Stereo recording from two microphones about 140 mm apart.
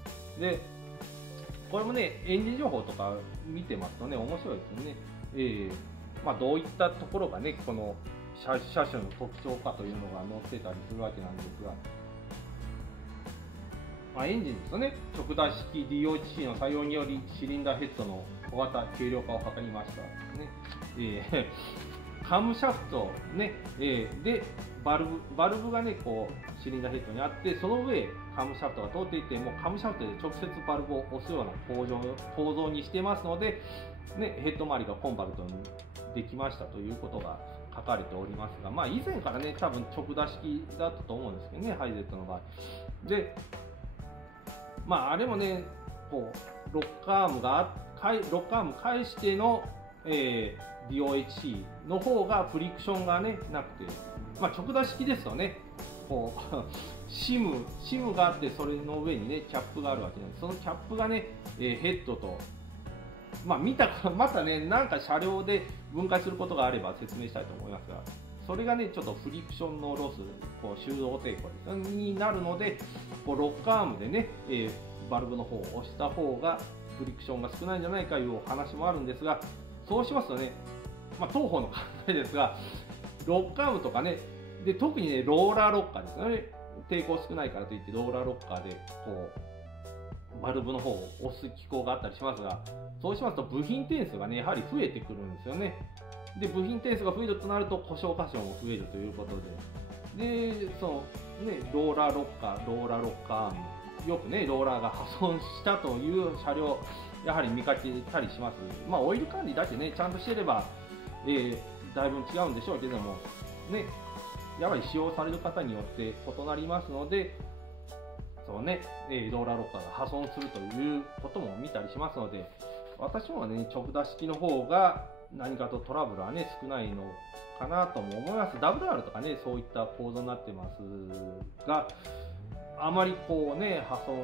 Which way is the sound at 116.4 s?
35° right (ahead or behind).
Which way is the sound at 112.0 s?
35° right (ahead or behind).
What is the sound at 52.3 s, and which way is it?
Speech, 35° right (ahead or behind).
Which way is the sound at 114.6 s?
35° right (ahead or behind).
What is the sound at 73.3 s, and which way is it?
Speech, 30° right (ahead or behind).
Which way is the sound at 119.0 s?
30° right (ahead or behind).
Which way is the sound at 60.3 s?
35° right (ahead or behind).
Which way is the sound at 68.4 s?
30° right (ahead or behind).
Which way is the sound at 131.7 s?
30° right (ahead or behind).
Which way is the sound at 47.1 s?
35° right (ahead or behind).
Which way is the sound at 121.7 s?
30° right (ahead or behind).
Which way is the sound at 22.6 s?
30° right (ahead or behind).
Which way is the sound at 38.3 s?
35° right (ahead or behind).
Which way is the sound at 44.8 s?
35° right (ahead or behind).